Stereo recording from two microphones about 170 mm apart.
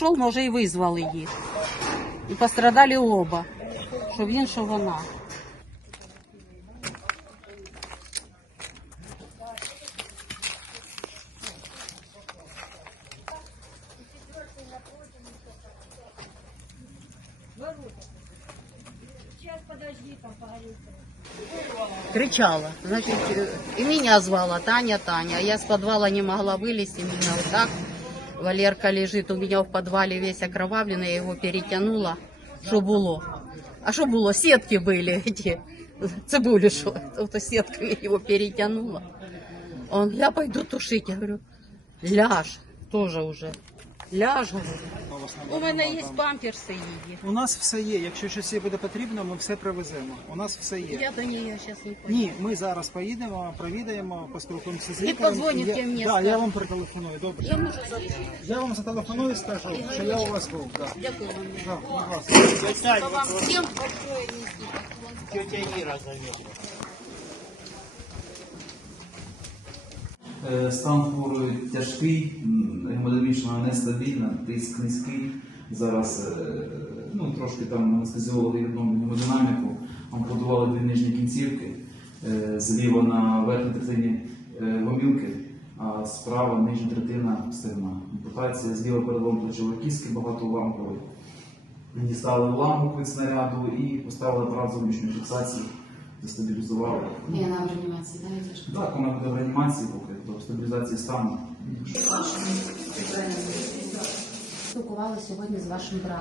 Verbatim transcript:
пішов, може і визвали їх. І пострадали оба, що він, що вона. Кричала, значит, и меня звала Таня, Таня. Я с подвала не могла вылезти, меня вот так. Валерка лежит у меня в подвале весь окровавленный, я его перетянула. Что было? А что было? Сетки были эти, цибули, что это сетками его перетянула. Он, я пойду тушить, я говорю, ляж, тоже уже. Ляж, говорю. У мене є памперси її. У нас все є. Якщо щось буде потрібно, ми все привеземо. У нас все є. Я до неї зараз не поїду. Ні, ми зараз поїдемо, провідаємо, поспілкуємося з лікарем. І подзвоните мені. Так, я вам перетелефоную. Добре. Я, можу... я вам зателефоную і скажу, і що я у вас був. Да. Дякую вам. Да, будь ласка. Вам всім большое нести. Тетя Іра заметила. Стан хворої тяжкий, гемодинамічна нестабільна, тиск низький. Зараз ну, трошки там анестезіологи відновили гемодинаміку, ампутували дві нижні кінцівки, зліва на верхній третині гомілки, а справа нижня третина стегна. Ампутація зліва перелом плечової кістки багатоуламкової. Дістали уламок від снаряду і поставили апарат зовнішньої фіксації. Стабілізували. І вона в реанімації, так? Так, вона буде в реанімації, поки до стабілізації стану. Спілкувалися сьогодні з вашим братом.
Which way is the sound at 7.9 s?
15° right (ahead or behind).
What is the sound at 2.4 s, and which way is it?
Speech, 10° left (ahead or behind).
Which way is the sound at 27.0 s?
25° right (ahead or behind).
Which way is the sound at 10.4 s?
15° right (ahead or behind).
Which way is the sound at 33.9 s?
5° left (ahead or behind).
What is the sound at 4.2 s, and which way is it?
Speech, 15° left (ahead or behind).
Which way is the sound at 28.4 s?
Centre (ahead or behind).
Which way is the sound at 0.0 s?
Centre (ahead or behind).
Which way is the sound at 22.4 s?
10° left (ahead or behind).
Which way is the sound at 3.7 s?
75° left (ahead or behind).